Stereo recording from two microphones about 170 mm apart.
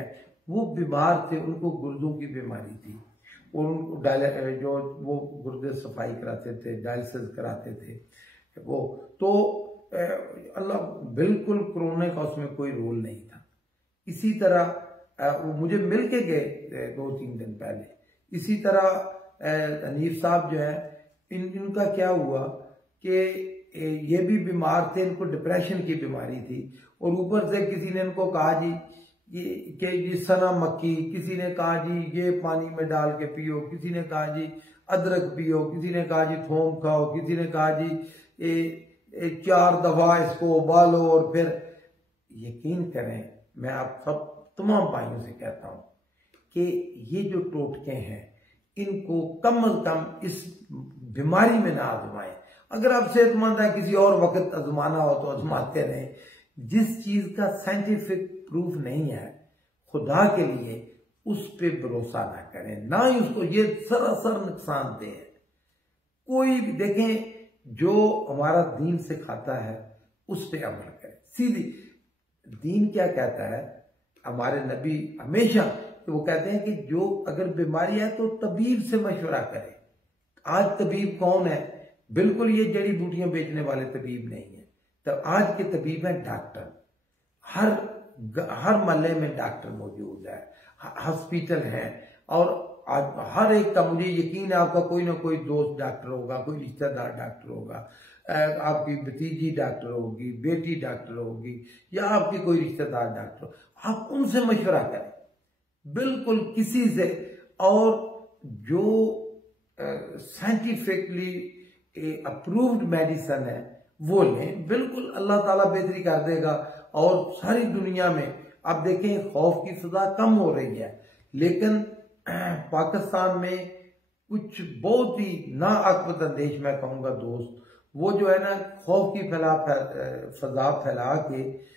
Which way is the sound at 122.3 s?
15° left (ahead or behind).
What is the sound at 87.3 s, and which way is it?
Gasp, 10° left (ahead or behind).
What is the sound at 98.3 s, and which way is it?
A man's voice, 15° left (ahead or behind).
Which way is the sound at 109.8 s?
15° left (ahead or behind).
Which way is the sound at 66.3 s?
10° left (ahead or behind).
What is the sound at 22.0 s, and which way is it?
A man's voice, 15° left (ahead or behind).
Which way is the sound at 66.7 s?
15° left (ahead or behind).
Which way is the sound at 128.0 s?
15° left (ahead or behind).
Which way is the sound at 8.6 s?
15° left (ahead or behind).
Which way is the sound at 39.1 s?
15° left (ahead or behind).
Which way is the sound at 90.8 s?
15° left (ahead or behind).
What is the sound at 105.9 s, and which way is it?
A man's voice, 10° left (ahead or behind).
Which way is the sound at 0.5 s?
15° left (ahead or behind).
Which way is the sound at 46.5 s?
15° left (ahead or behind).